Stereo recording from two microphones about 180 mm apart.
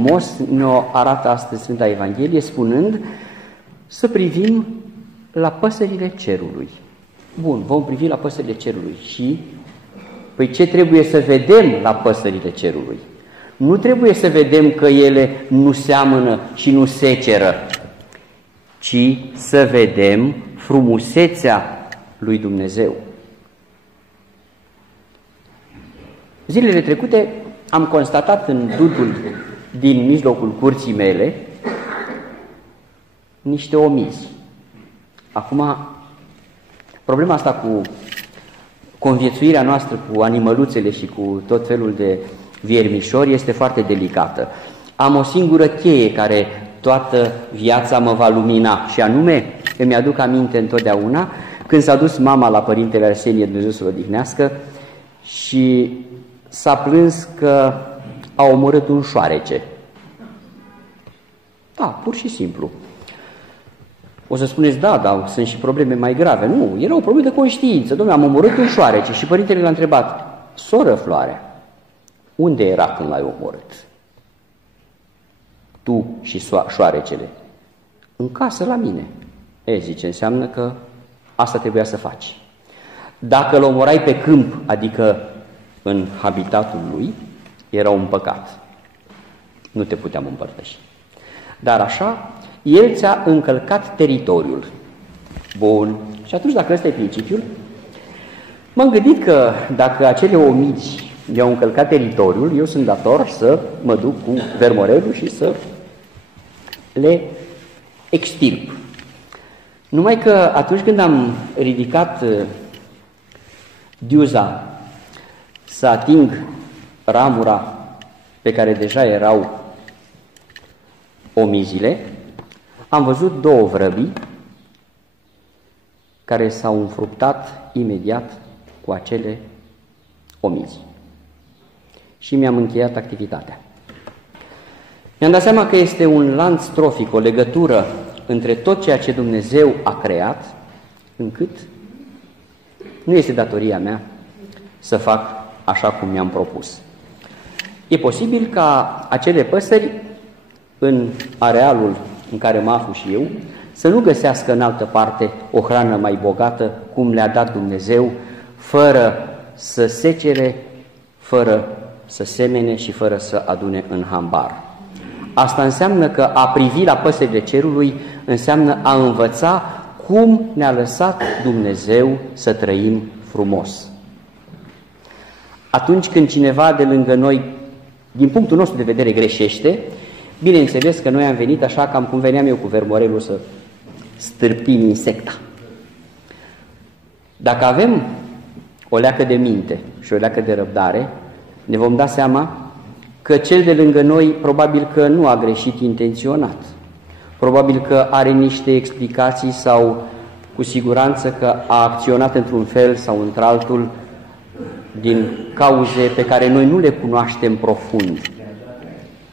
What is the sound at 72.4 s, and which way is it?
A man's voice, 25° right (ahead or behind).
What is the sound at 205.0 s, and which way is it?
A man's voice, 25° right (ahead or behind).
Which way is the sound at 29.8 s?
25° right (ahead or behind).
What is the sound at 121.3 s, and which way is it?
A man's voice, 25° right (ahead or behind).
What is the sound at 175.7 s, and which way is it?
A man's voice, 25° right (ahead or behind).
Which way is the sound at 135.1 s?
25° right (ahead or behind).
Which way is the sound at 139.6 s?
25° right (ahead or behind).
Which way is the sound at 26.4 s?
20° right (ahead or behind).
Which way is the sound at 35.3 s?
25° right (ahead or behind).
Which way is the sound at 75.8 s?
25° right (ahead or behind).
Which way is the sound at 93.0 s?
25° right (ahead or behind).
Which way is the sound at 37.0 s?
20° right (ahead or behind).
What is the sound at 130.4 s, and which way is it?
A man's voice, 20° right (ahead or behind).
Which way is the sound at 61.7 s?
25° right (ahead or behind).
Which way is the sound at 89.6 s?
25° right (ahead or behind).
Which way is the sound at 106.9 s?
20° right (ahead or behind).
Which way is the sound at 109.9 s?
20° right (ahead or behind).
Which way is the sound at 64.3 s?
25° right (ahead or behind).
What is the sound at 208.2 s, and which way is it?
Speech, 55° right (ahead or behind).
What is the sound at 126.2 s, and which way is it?
A man's voice, 20° right (ahead or behind).